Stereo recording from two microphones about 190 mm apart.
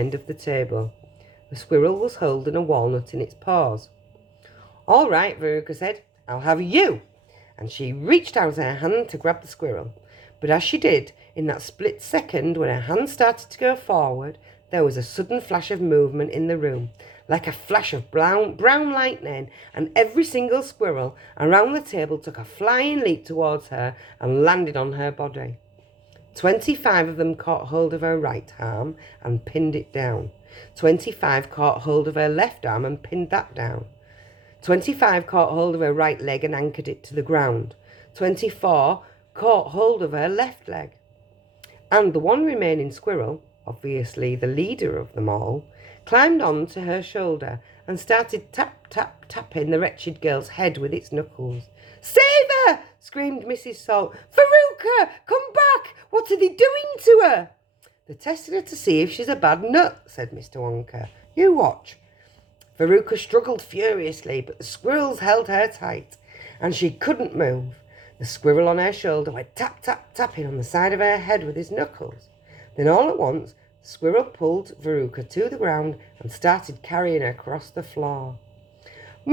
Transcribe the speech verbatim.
end of the table. The squirrel was holding a walnut in its paws. "All right," Veruca said, "I'll have you." And she reached out her hand to grab the squirrel. But as she did, in that split second when her hand started to go forward, there was a sudden flash of movement in the room, like a flash of brown, brown lightning, and every single squirrel around the table took a flying leap towards her and landed on her body. Twenty-five of them caught hold of her right arm and pinned it down. Twenty-five caught hold of her left arm and pinned that down. Twenty-five caught hold of her right leg and anchored it to the ground. Twenty-four caught hold of her left leg. And the one remaining squirrel, obviously the leader of them all, climbed on to her shoulder and started tap, tap, tapping the wretched girl's head with its knuckles. "Save her!" screamed Missus Salt. "Veruca, come back! What are they doing to her?" "They're testing her to see if she's a bad nut," said Mister Wonka. "You watch." Veruca struggled furiously, but the squirrels held her tight, and she couldn't move. The squirrel on her shoulder went tap, tap, tapping on the side of her head with his knuckles. Then all at once, the squirrel pulled Veruca to the ground and started carrying her across the floor.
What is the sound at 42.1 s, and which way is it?
Speech, 25° left (ahead or behind).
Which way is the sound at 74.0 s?
45° right (ahead or behind).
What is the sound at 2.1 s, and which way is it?
Speech, 25° left (ahead or behind).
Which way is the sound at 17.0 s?
20° left (ahead or behind).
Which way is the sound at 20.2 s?
25° left (ahead or behind).